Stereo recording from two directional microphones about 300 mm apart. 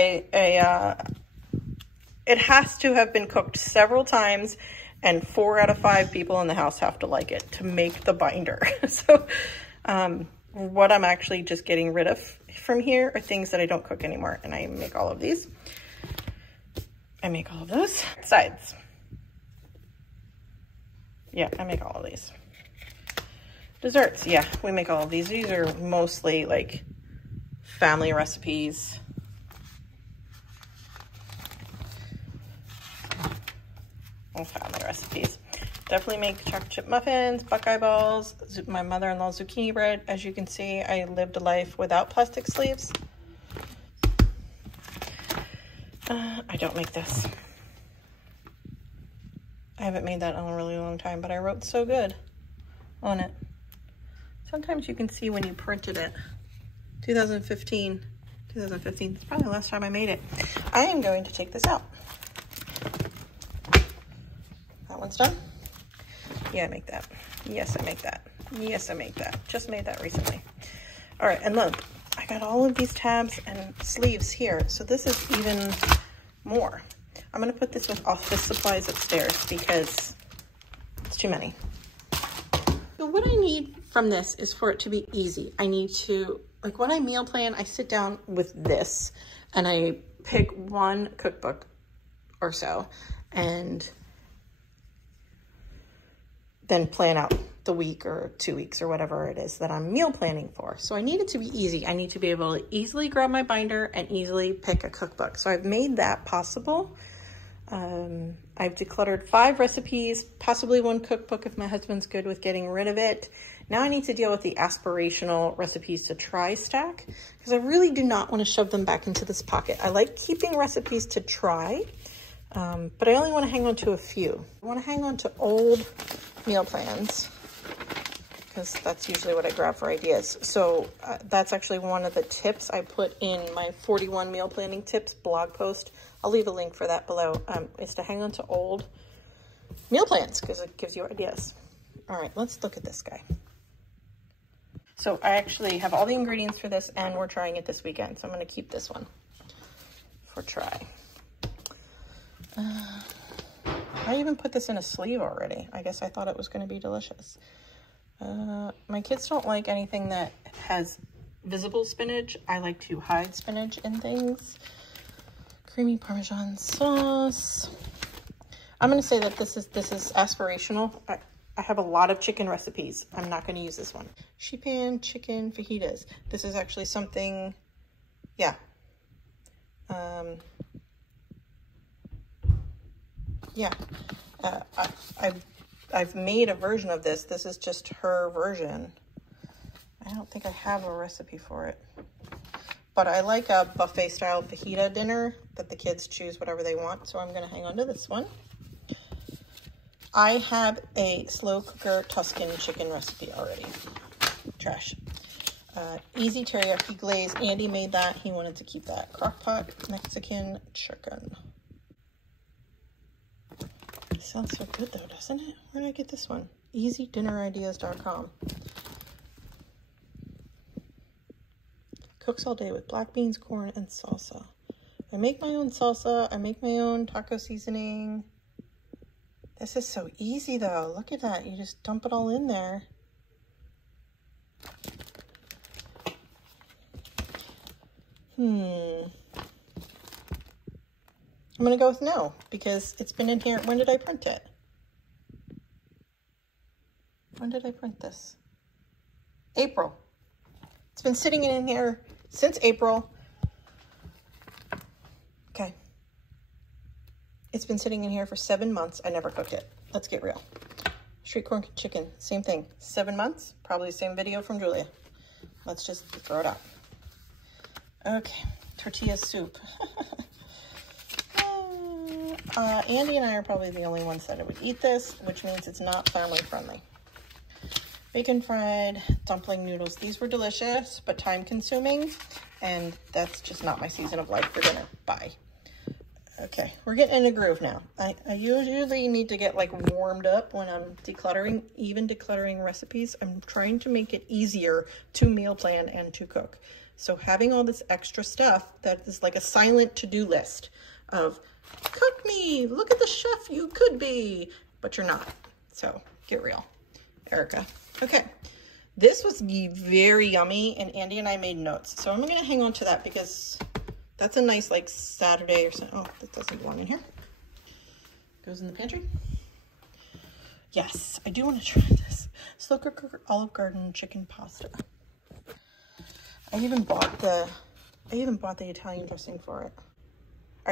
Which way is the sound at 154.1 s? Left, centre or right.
Centre.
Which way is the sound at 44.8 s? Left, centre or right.
Centre.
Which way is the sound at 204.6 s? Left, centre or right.
Centre.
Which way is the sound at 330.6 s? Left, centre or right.
Centre.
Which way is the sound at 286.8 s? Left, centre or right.
Right.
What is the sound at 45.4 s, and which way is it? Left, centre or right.
Speech, centre.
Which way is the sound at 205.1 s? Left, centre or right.
Centre.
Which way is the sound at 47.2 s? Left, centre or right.
Centre.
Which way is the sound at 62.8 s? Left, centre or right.
Right.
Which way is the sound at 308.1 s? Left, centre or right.
Right.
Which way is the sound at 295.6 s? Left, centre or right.
Right.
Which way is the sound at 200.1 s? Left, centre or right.
Centre.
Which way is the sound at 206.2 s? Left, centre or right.
Centre.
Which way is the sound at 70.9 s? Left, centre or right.
Centre.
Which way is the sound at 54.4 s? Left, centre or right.
Centre.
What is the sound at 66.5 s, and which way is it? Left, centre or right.
Speech, centre.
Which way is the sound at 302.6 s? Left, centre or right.
Centre.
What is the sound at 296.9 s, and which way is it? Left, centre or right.
Speech, right.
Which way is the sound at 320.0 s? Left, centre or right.
Right.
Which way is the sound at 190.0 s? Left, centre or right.
Centre.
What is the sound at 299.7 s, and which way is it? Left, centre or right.
Speech, right.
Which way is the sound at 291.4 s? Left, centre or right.
Right.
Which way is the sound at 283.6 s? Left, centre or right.
Centre.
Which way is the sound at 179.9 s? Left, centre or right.
Centre.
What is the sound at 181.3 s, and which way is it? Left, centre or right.
Heart sounds, centre.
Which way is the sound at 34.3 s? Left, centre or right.
Centre.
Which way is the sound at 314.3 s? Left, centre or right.
Right.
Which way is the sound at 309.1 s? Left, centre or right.
Right.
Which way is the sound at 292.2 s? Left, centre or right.
Right.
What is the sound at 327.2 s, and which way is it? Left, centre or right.
Speech, centre.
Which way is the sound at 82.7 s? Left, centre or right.
Right.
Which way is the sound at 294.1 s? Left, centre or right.
Right.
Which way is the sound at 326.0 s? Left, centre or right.
Centre.